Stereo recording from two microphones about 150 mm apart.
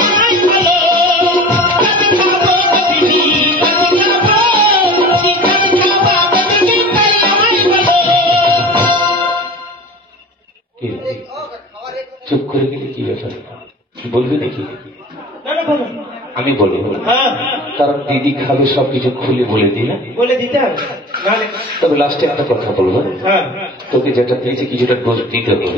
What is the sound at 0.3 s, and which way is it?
Music, 30° right (ahead or behind).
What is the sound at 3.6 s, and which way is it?
Music, 30° right (ahead or behind).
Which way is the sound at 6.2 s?
35° right (ahead or behind).